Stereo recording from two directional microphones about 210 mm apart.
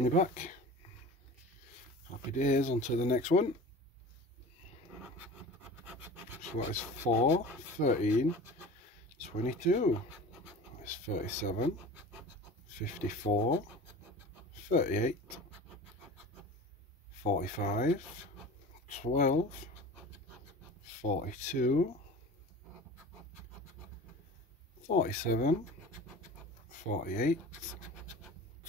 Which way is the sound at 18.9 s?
35° left (ahead or behind).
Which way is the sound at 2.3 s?
35° left (ahead or behind).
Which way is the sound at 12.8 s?
40° left (ahead or behind).